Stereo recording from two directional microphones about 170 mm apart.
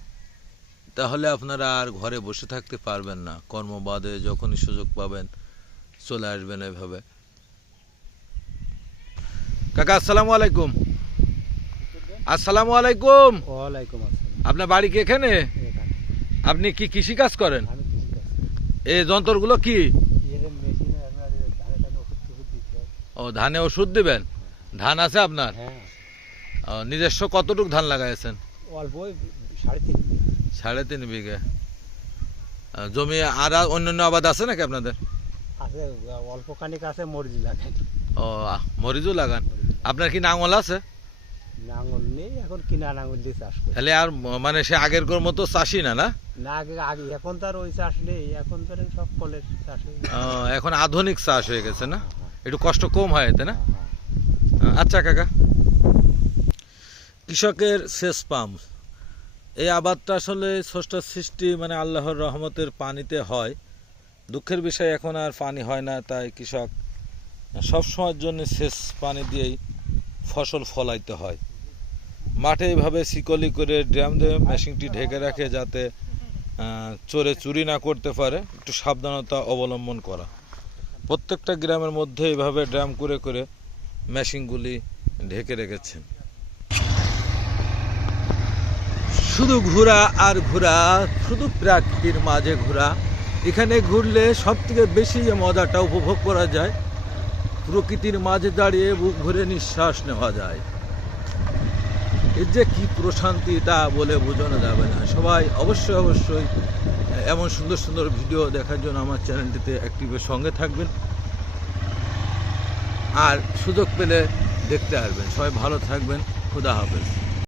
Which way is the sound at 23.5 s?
10° right (ahead or behind).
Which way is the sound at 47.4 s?
30° right (ahead or behind).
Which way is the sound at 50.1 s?
Centre (ahead or behind).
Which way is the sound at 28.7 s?
35° right (ahead or behind).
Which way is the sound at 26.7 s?
Centre (ahead or behind).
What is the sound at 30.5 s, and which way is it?
Speech, centre (ahead or behind).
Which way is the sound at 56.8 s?
Centre (ahead or behind).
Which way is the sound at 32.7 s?
Centre (ahead or behind).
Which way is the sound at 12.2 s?
5° right (ahead or behind).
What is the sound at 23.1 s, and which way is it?
Speech, 5° right (ahead or behind).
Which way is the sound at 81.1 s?
Centre (ahead or behind).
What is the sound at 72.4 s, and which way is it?
Speech, centre (ahead or behind).